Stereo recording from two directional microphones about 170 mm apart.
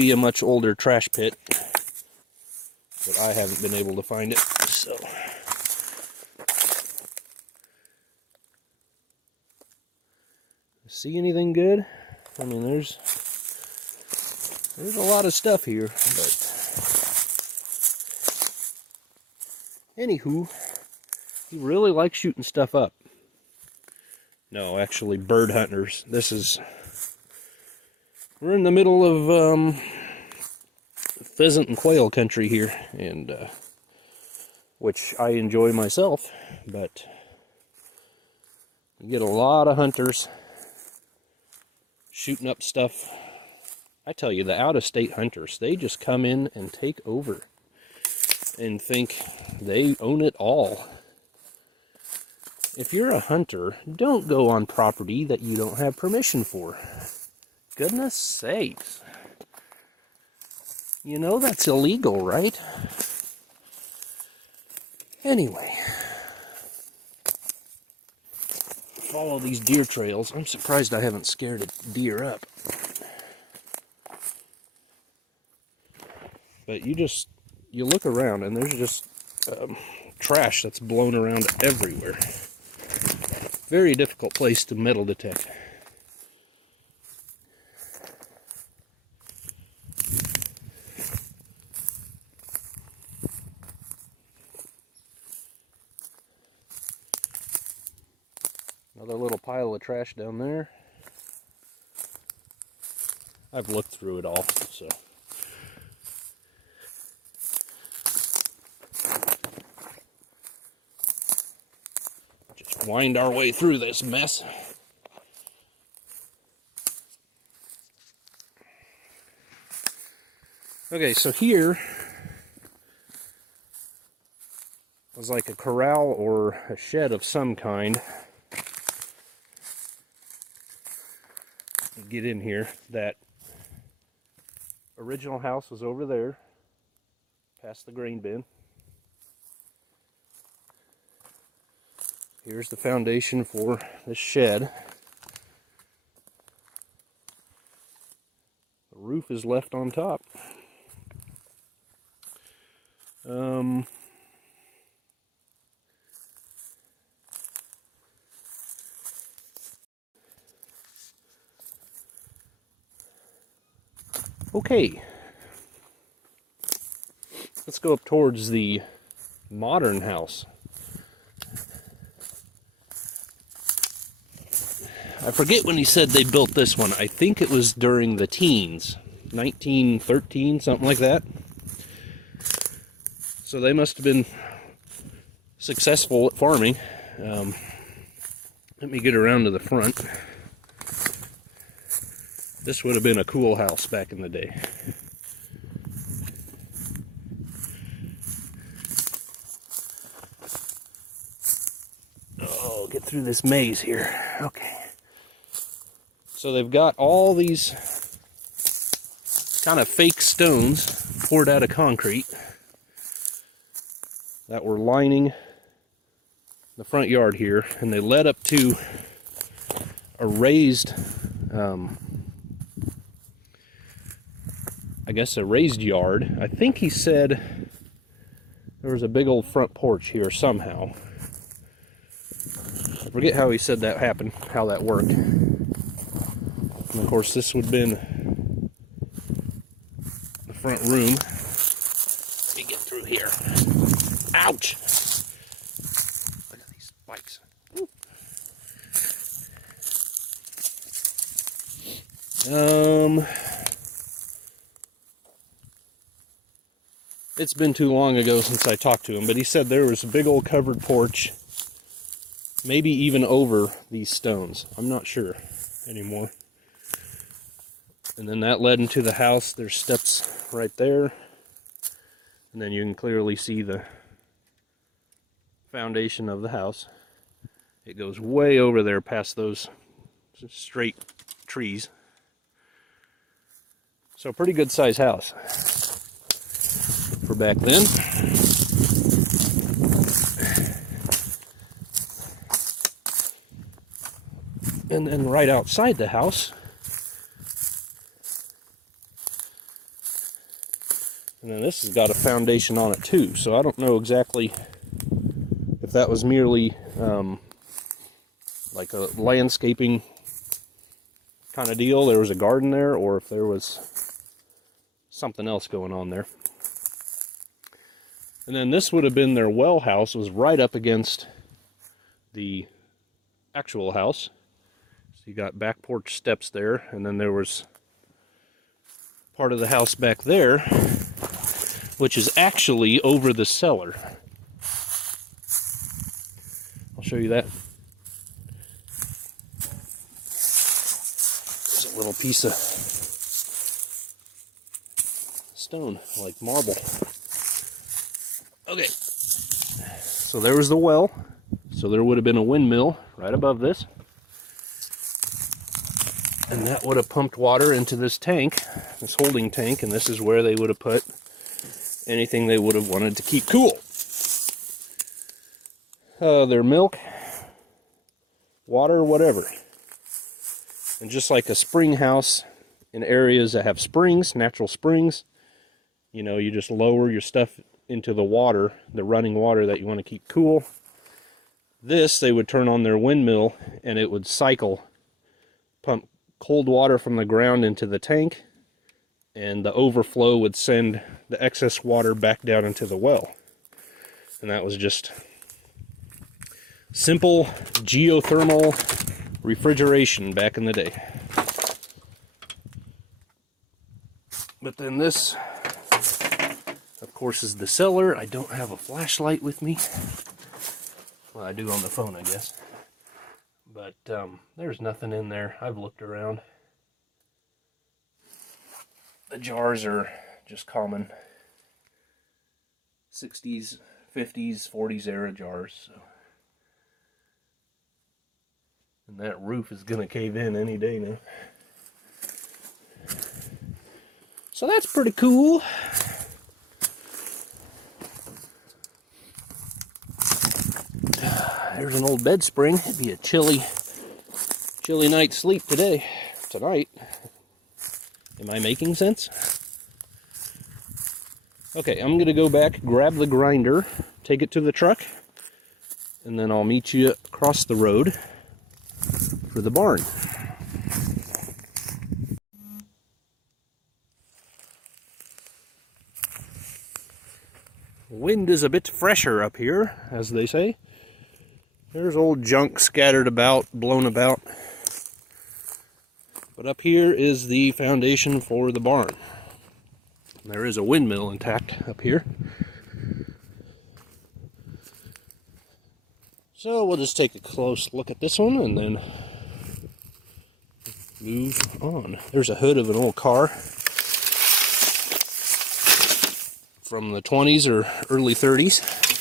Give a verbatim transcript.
be a much older trash pit, but I haven't been able to find it, so. See anything good? I mean, there's there's a lot of stuff here, but anywho, he really likes shooting stuff up. No, actually, bird hunters. This is, we're in the middle of um, pheasant and quail country here, and uh, which I enjoy myself, but you get a lot of hunters shooting up stuff. I tell you, the out-of-state hunters, they just come in and take over and think they own it all. If you're a hunter, don't go on property that you don't have permission for. Goodness sakes. You know that's illegal, right? Anyway. Follow these deer trails. I'm surprised I haven't scared a deer up. But you just, you look around and there's just um, trash that's blown around everywhere. Very difficult place to metal detect. Another little pile of trash down there. I've looked through it all, so. Just wind our way through this mess. Okay, so here was like a corral or a shed of some kind. Get in here. That original house was over there, past the grain bin. Here's the foundation for the shed. The roof is left on top. Um, okay, let's go up towards the modern house. I forget when he said they built this one. I think it was during the teens, nineteen thirteen, something like that. So they must have been successful at farming. Um, let me get around to the front. This would have been a cool house back in the day. Oh, get through this maze here. Okay. So they've got all these kind of fake stones poured out of concrete that were lining the front yard here, and they led up to a raised, um, I guess a raised yard. I think he said there was a big old front porch here somehow. I forget how he said that happened, how that worked. And of course this would have been the front room. Let me get through here. Ouch! Look at these spikes. Um, It's been too long ago since I talked to him, but he said there was a big old covered porch, maybe even over these stones. I'm not sure anymore. And then that led into the house. There's steps right there. And then you can clearly see the foundation of the house. It goes way over there past those straight trees. So pretty good size house for back then. And then right outside the house, and then this has got a foundation on it too, so I don't know exactly if that was merely um, like a landscaping kind of deal, there was a garden there, or if there was something else going on there. And then this would have been their well house, was right up against the actual house. So you got back porch steps there, and then there was part of the house back there, which is actually over the cellar. I'll show you that. There's a little piece of stone, like marble. Okay, so there was the well. So there would have been a windmill right above this. And that would have pumped water into this tank, this holding tank, and this is where they would have put anything they would have wanted to keep cool. Uh, their milk, water, whatever. And just like a spring house in areas that have springs, natural springs, you know, you just lower your stuff into the water, the running water that you want to keep cool. This, they would turn on their windmill and it would cycle, pump cold water from the ground into the tank, and the overflow would send the excess water back down into the well. And that was just simple geothermal refrigeration back in the day. But then this, of course, is the cellar. I don't have a flashlight with me. Well, I do on the phone, I guess. But um, there's nothing in there. I've looked around. The jars are just common sixties, fifties, forties era jars. So. And that roof is going to cave in any day now. So that's pretty cool. There's an old bed spring. It'd be a chilly, chilly night's sleep today, tonight. Am I making sense? Okay, I'm going to go back, grab the grinder, take it to the truck, and then I'll meet you across the road for the barn. Wind is a bit fresher up here, as they say. There's old junk scattered about, blown about. But up here is the foundation for the barn. There is a windmill intact up here. So we'll just take a close look at this one and then move on. There's a hood of an old car from the twenties or early thirties.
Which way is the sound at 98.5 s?
5° left (ahead or behind).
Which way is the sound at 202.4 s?
35° left (ahead or behind).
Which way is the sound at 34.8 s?
15° left (ahead or behind).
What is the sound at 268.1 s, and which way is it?
Speech, 35° left (ahead or behind).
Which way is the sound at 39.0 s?
25° left (ahead or behind).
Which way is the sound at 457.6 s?
50° left (ahead or behind).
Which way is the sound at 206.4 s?
40° left (ahead or behind).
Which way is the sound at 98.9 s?
20° left (ahead or behind).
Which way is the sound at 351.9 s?
35° left (ahead or behind).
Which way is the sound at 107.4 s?
5° right (ahead or behind).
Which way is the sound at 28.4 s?
40° left (ahead or behind).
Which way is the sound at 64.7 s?
65° left (ahead or behind).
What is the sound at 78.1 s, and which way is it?
Speech, 10° left (ahead or behind).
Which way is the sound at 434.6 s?
25° left (ahead or behind).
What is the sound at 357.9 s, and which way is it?
Speech, 10° left (ahead or behind).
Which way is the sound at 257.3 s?
25° left (ahead or behind).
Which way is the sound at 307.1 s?
5° left (ahead or behind).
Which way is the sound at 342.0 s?
30° left (ahead or behind).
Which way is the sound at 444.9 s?
35° left (ahead or behind).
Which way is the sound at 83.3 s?
50° left (ahead or behind).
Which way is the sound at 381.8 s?
35° left (ahead or behind).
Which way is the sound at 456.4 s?
25° left (ahead or behind).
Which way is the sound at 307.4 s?
20° right (ahead or behind).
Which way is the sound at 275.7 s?
10° left (ahead or behind).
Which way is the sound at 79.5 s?
40° left (ahead or behind).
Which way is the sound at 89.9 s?
Centre (ahead or behind).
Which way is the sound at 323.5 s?
40° left (ahead or behind).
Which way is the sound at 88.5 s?
15° right (ahead or behind).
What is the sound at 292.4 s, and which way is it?
Maraca, 20° right (ahead or behind).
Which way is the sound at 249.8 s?
30° right (ahead or behind).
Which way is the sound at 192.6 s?
55° left (ahead or behind).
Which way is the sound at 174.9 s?
30° left (ahead or behind).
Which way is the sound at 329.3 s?
40° left (ahead or behind).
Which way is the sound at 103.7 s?
35° left (ahead or behind).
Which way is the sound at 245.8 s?
15° right (ahead or behind).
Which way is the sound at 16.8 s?
Centre (ahead or behind).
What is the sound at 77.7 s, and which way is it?
Speech, 25° left (ahead or behind).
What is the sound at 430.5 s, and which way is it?
Speech, 30° left (ahead or behind).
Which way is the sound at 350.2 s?
15° left (ahead or behind).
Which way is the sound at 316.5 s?
15° right (ahead or behind).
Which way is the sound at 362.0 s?
10° left (ahead or behind).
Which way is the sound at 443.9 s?
40° left (ahead or behind).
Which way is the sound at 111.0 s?
20° right (ahead or behind).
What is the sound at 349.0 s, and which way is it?
Snake, 35° right (ahead or behind).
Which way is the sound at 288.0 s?
45° left (ahead or behind).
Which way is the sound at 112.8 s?
35° left (ahead or behind).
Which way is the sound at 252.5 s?
40° left (ahead or behind).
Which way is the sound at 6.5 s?
10° right (ahead or behind).